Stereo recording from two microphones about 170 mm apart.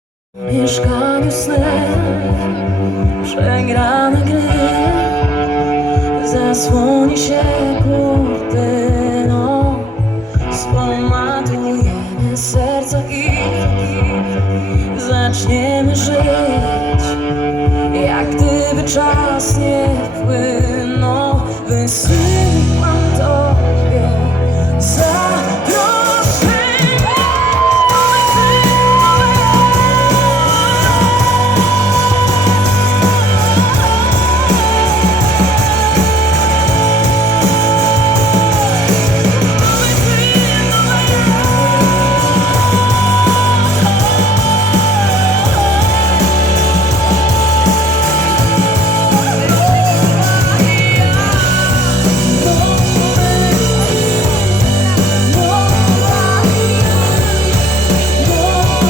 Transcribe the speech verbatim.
W mieszkaniu sny przegrane gry, zasłoni się kurtyną, spomatujemy serca i zaczniemy żyć, jak gdyby czas nie płynął. Wysyłam Tobie zaproszenie.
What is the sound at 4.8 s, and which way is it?
Music, 20° left (ahead or behind).